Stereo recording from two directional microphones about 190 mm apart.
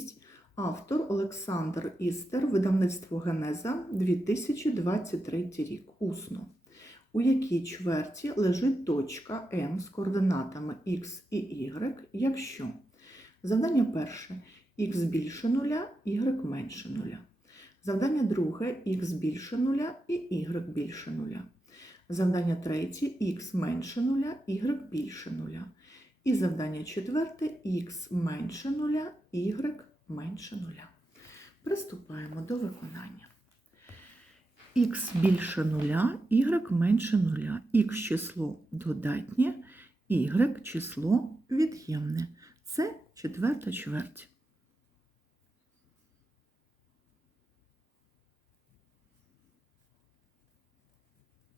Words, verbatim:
Автор Олександр Істер, видавництво Генеза, дві тисячі двадцять третій рік. Усно. У якій чверті лежить точка М з координатами х і y, якщо завдання перше х більше нуля, y менше нуля. Завдання друге х більше нуля і y більше нуля. Завдання третє х менше нуля, y більше нуля. І завдання четверте х менше нуля, y менше нуля. Приступаємо до виконання. Х більше нуля, y менше нуля. Х число додатнє, y число від'ємне. Це четверта чверть.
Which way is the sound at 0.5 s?
15° left (ahead or behind).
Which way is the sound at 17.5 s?
15° left (ahead or behind).